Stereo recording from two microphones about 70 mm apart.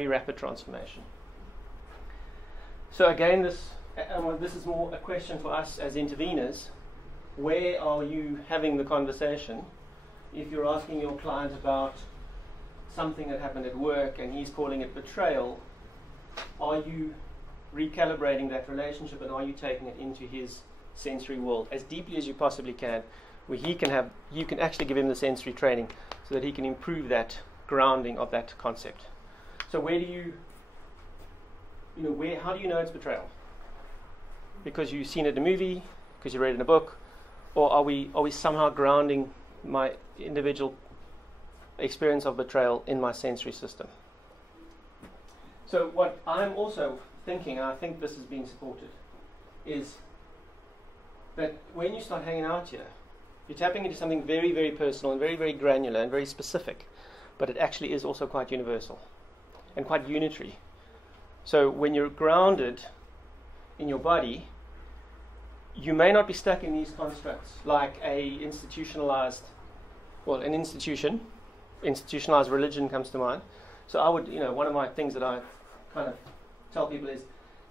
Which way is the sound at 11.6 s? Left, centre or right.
Centre.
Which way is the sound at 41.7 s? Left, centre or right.
Centre.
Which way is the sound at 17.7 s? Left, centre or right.
Left.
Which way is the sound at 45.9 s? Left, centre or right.
Centre.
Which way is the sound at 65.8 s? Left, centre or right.
Centre.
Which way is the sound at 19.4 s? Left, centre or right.
Left.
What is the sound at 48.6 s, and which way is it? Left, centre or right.
Speech, left.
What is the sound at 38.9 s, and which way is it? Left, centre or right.
Speech, centre.